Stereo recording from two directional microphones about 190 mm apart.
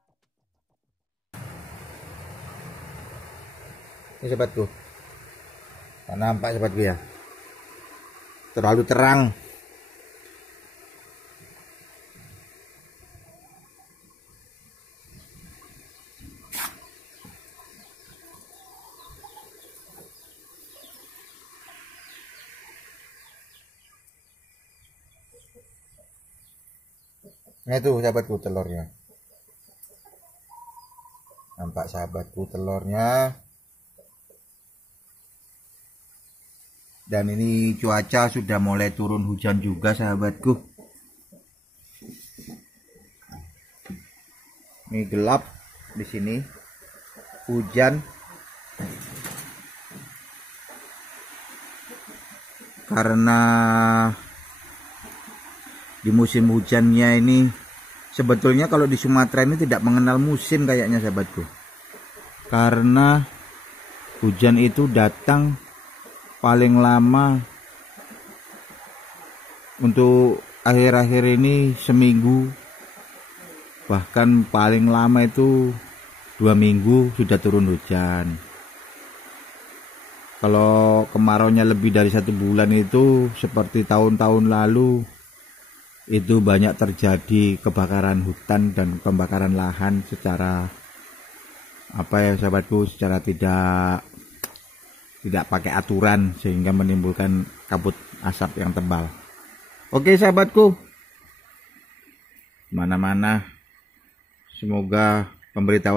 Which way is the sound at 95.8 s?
35° left (ahead or behind).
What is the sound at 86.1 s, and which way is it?
Speech, 35° left (ahead or behind).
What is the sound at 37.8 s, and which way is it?
Speech, 10° left (ahead or behind).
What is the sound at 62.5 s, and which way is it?
Speech, 30° left (ahead or behind).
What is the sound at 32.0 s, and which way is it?
Speech, 10° right (ahead or behind).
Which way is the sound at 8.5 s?
15° left (ahead or behind).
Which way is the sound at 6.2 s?
10° left (ahead or behind).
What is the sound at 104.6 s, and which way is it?
Speech, 10° left (ahead or behind).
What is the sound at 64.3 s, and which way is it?
Speech, 35° left (ahead or behind).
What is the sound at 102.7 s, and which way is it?
A man's voice, 5° left (ahead or behind).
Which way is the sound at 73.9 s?
35° left (ahead or behind).